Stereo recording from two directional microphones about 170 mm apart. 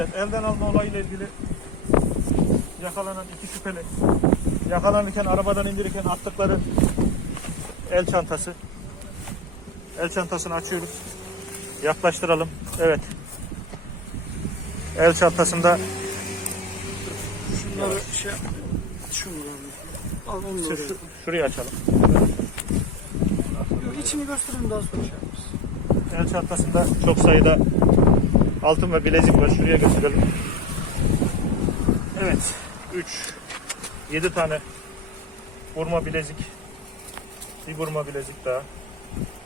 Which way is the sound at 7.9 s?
25° right (ahead or behind).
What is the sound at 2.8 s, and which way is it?
Speech, 20° right (ahead or behind).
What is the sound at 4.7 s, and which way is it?
Speech, 20° right (ahead or behind).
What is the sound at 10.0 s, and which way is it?
Speech, 20° right (ahead or behind).